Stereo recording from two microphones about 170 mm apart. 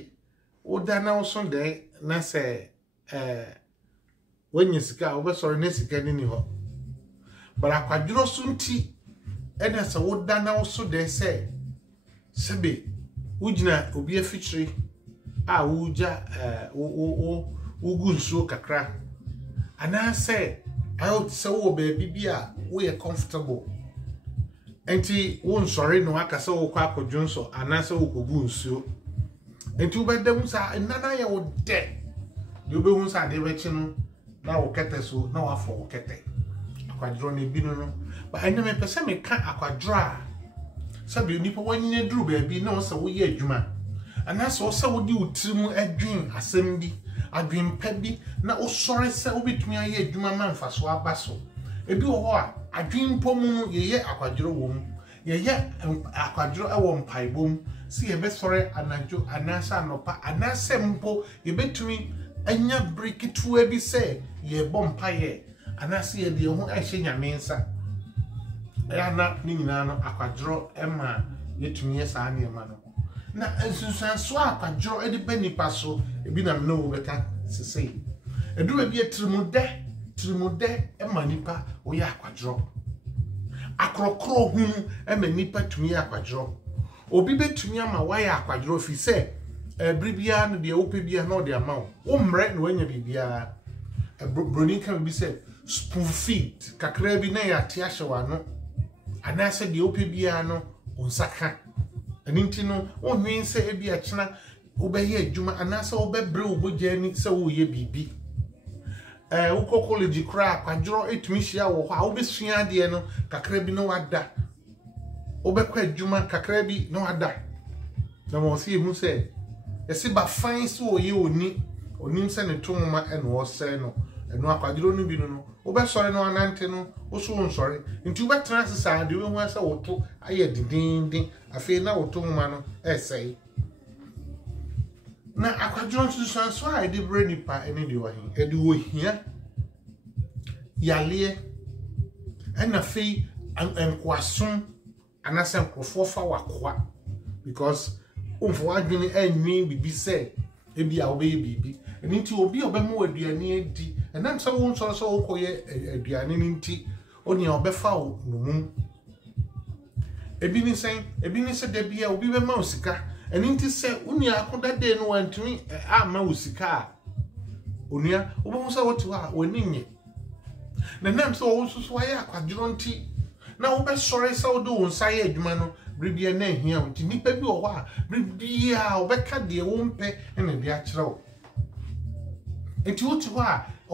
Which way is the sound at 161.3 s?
Centre (ahead or behind).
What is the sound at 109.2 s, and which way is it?
Speech, 15° left (ahead or behind).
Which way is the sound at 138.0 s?
5° right (ahead or behind).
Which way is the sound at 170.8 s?
Centre (ahead or behind).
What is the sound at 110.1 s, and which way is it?
Speech, centre (ahead or behind).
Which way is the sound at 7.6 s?
5° right (ahead or behind).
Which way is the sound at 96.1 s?
5° right (ahead or behind).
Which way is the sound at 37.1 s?
5° right (ahead or behind).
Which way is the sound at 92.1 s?
Centre (ahead or behind).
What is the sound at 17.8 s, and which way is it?
Speech, 5° right (ahead or behind).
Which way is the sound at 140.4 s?
5° right (ahead or behind).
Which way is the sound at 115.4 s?
5° right (ahead or behind).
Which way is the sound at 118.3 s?
5° right (ahead or behind).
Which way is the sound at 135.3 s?
Centre (ahead or behind).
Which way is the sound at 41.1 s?
Centre (ahead or behind).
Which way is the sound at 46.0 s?
10° right (ahead or behind).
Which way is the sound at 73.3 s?
Centre (ahead or behind).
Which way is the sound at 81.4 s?
5° right (ahead or behind).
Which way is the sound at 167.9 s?
Centre (ahead or behind).